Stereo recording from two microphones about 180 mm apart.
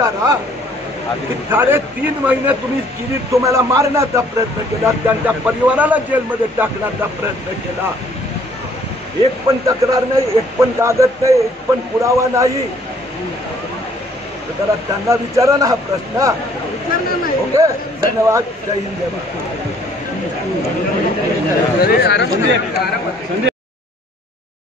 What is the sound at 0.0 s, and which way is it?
Speech, 20° right (ahead or behind).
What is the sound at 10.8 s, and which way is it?
Speech, 15° right (ahead or behind).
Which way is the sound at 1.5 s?
15° right (ahead or behind).